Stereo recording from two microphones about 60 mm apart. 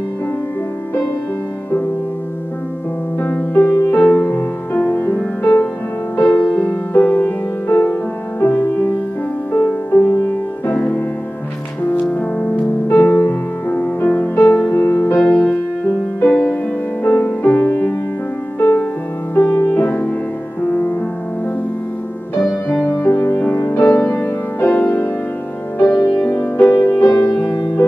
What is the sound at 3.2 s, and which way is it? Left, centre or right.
Music, left.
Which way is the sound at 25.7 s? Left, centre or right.
Left.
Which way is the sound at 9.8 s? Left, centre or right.
Left.